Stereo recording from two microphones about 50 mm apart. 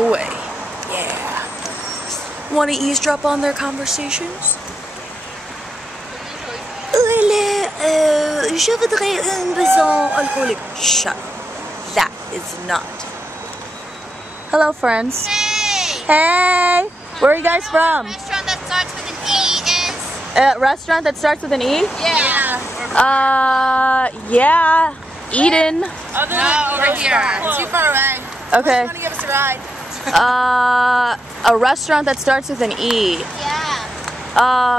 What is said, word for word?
away. Yeah. Want to eavesdrop on their conversations? Euh, je voudrais un boisson alcoolique. Shut up. That is not. Hello, friends. Hey. Hey. Where are you guys from? Restaurant that starts with an E is. A restaurant that starts with an E? Yeah. Uh, yeah. Eden. Other no, over here. It's too far away. Okay. Want to give us a ride? uh, a restaurant that starts with an E. Yeah. Uh.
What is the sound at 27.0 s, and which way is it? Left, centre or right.
Speech, centre.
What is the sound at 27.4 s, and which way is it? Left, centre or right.
Speech, right.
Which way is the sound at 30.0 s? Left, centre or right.
Centre.